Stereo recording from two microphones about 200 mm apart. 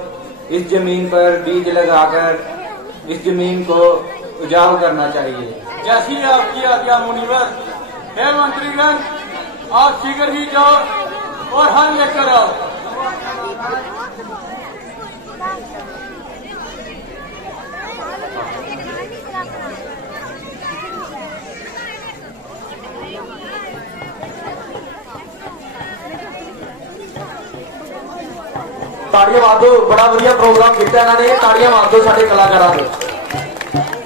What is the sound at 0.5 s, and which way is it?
A man's voice, 25° right (ahead or behind).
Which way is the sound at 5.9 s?
25° right (ahead or behind).